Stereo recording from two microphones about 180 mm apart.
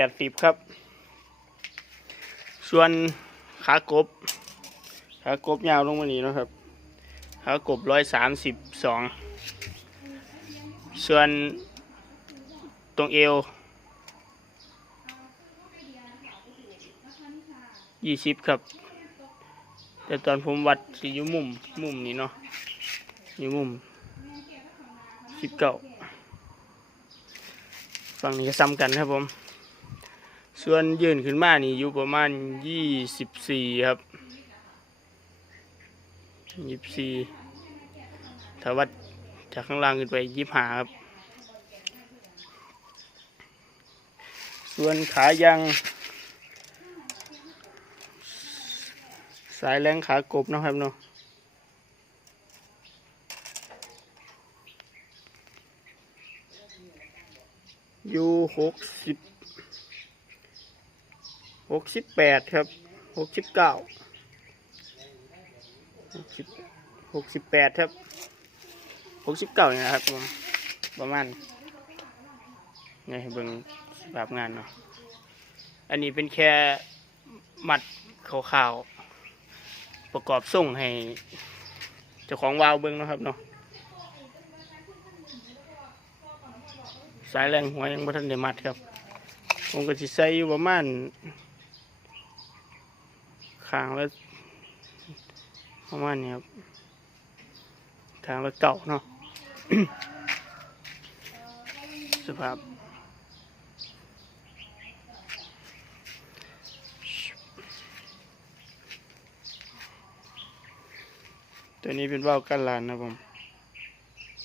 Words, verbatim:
แปดสิบครับส่วนขากบขากบยาวลงมานี้นะครับขากบร้อยสามสิบสองส่วนตรงเอวยี่สิบครับแต่ตอนผมวัดสิอยู่มุมมุมนี้เนาะอยู่มุมสิบเก้าฝั่งนี้ก็ซ้ำกันครับผมส่วนยืนขึ้นมานี่อยู่ประมาณยี่สิบสี่ครับยี่สิบสี่ถ้าวัดจากข้างล่างขึ้นไปยี่สิบห้าครับส่วนขายังสายแรงขากบนะครับเนาะอยู่หกสิบหกสิบแปดครับหกสิบเก้าหกสิบหกสิบแปดครับหกสิบเก้าเนี่ยนะครับผมประมาณไงเบิ่งแบบงานเนาะอันนี้เป็นแค่มัดขาวๆประกอบส่งให้เจ้าของวาวเบิ่งนะครับเนาะสายแรงหัวยังไม่ทันได้มัดครับผมก็จะใส่อยู่ประมาณข้างละประมาณนี้ครับข้างละเก่าเนาะ สภาพตัวนี้เป็นว่าวกันลานนะผม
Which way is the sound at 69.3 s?
20° right (ahead or behind).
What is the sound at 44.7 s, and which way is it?
Speech, 20° right (ahead or behind).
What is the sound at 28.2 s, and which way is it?
Speech, 20° right (ahead or behind).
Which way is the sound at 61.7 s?
10° right (ahead or behind).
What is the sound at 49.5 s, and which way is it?
Speech, 10° right (ahead or behind).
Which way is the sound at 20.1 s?
Centre (ahead or behind).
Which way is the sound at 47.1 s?
15° right (ahead or behind).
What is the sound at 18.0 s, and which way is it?
Speech, 5° right (ahead or behind).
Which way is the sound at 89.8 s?
5° right (ahead or behind).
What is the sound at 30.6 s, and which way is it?
Speech, 5° right (ahead or behind).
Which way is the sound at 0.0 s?
10° right (ahead or behind).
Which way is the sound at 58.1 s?
15° right (ahead or behind).